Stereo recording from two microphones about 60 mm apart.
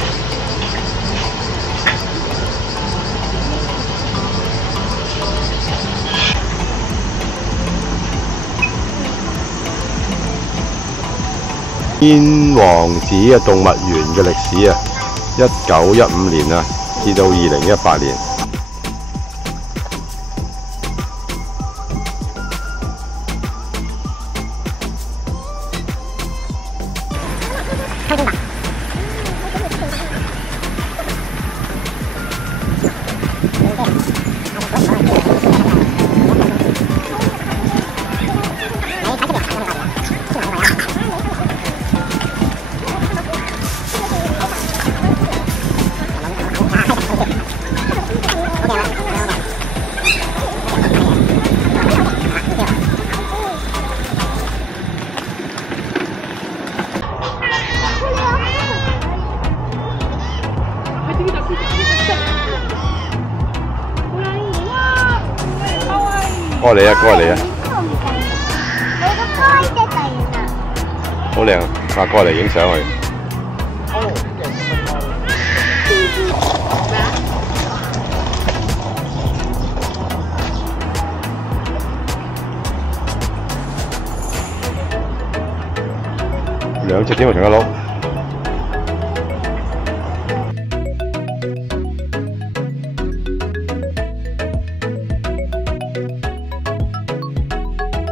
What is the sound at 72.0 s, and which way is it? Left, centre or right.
Speech, centre.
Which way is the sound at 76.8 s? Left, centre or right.
Left.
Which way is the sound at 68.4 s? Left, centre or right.
Centre.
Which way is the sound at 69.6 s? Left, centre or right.
Centre.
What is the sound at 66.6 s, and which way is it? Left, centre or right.
Speech, centre.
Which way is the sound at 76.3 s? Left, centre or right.
Left.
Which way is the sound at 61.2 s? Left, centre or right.
Centre.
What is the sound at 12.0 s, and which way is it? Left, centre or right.
Speech, centre.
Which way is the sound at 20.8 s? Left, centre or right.
Centre.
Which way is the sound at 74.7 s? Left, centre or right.
Centre.